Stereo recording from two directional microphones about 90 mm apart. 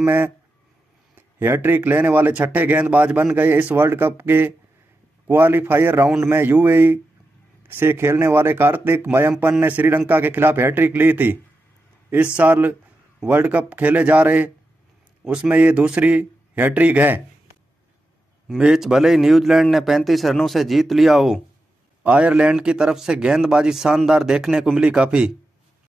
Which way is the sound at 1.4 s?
25° right (ahead or behind).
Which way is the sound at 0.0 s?
25° right (ahead or behind).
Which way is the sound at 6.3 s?
25° right (ahead or behind).